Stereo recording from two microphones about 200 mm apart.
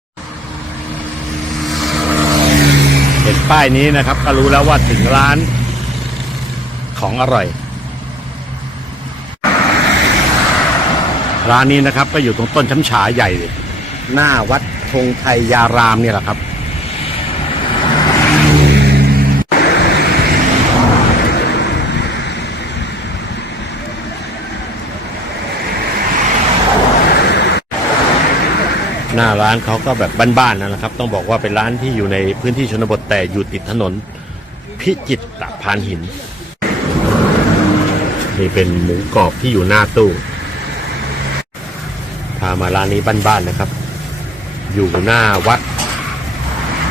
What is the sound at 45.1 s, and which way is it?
Speech, centre (ahead or behind).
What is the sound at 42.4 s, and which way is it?
Speech, centre (ahead or behind).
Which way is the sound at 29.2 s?
Centre (ahead or behind).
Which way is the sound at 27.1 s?
55° left (ahead or behind).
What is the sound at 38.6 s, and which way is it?
Speech, centre (ahead or behind).